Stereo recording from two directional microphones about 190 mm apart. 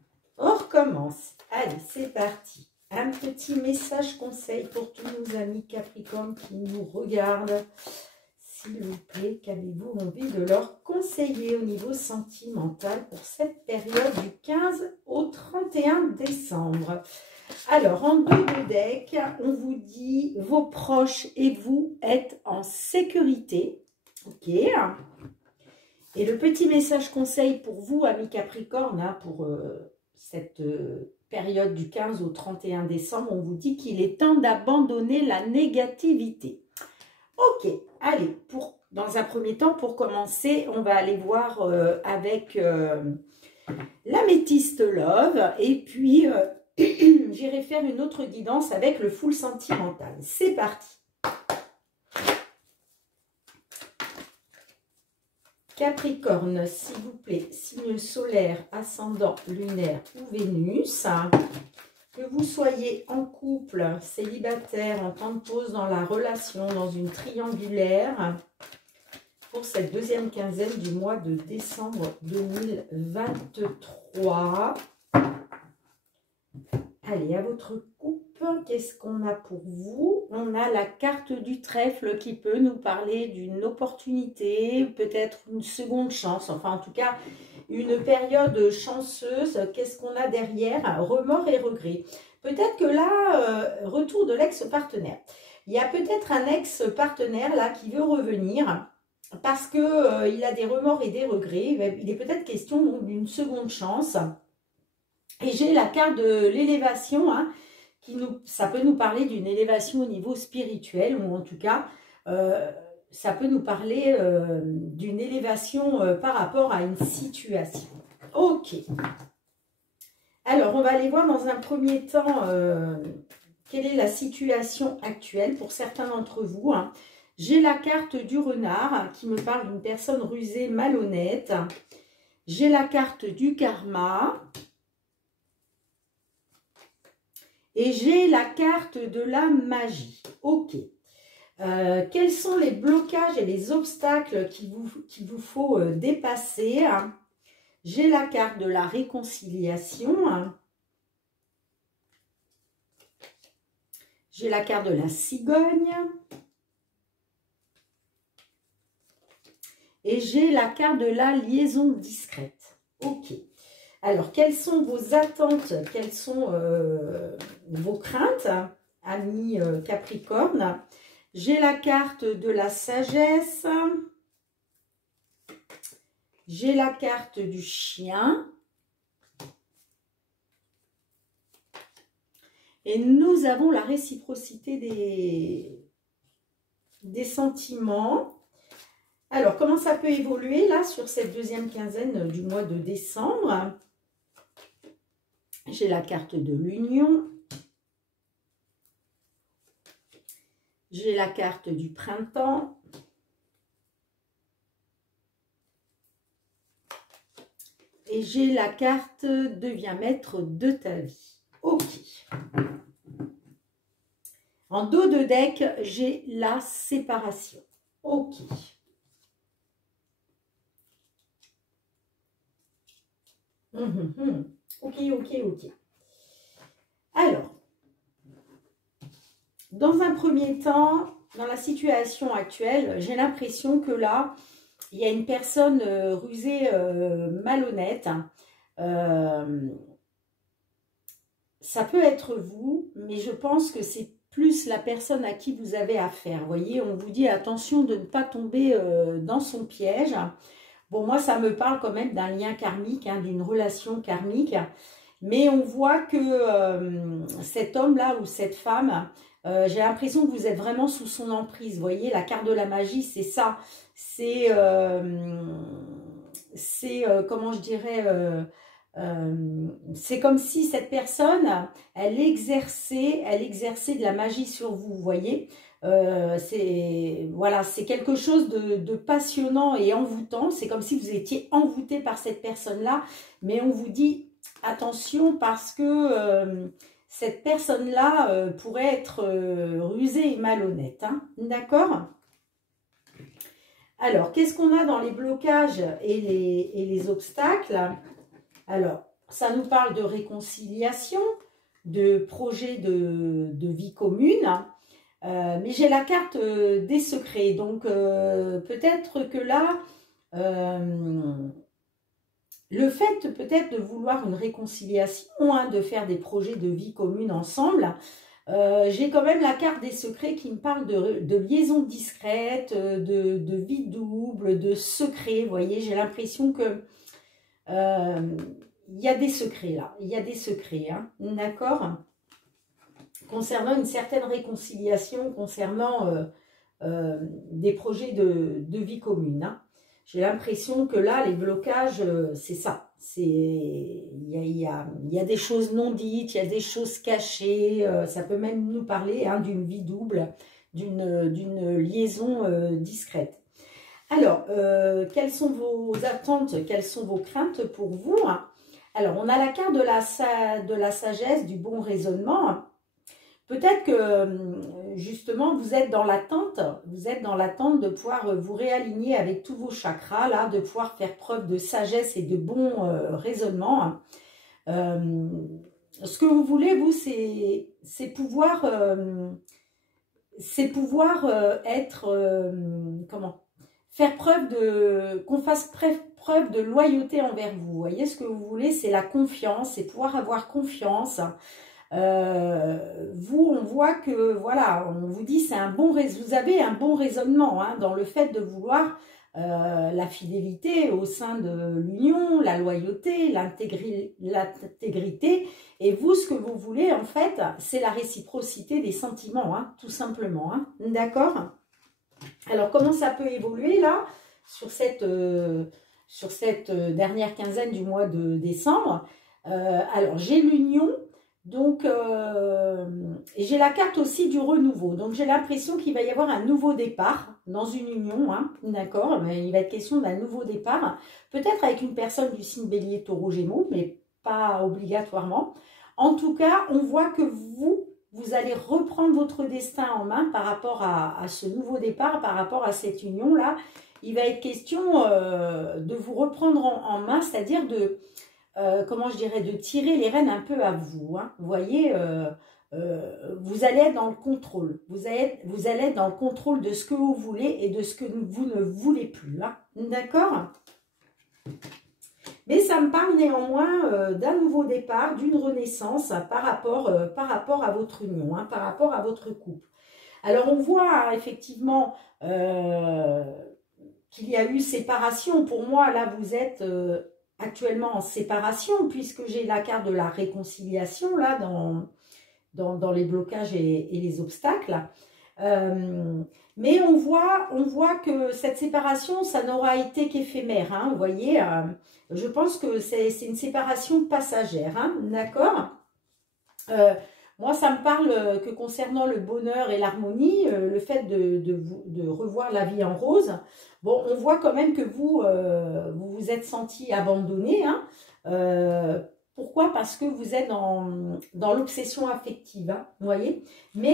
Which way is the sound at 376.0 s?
30° right (ahead or behind).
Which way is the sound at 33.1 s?
30° right (ahead or behind).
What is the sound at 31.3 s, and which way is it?
Speech, 30° right (ahead or behind).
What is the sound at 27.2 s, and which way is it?
Speech, 35° right (ahead or behind).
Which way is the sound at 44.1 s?
35° right (ahead or behind).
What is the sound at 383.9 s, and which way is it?
Speech, 30° right (ahead or behind).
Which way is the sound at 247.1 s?
35° right (ahead or behind).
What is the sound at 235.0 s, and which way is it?
Speech, 30° right (ahead or behind).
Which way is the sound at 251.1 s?
30° right (ahead or behind).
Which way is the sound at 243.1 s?
30° right (ahead or behind).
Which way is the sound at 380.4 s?
30° right (ahead or behind).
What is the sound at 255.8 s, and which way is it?
Speech, 30° right (ahead or behind).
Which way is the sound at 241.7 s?
30° right (ahead or behind).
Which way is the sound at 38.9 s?
40° right (ahead or behind).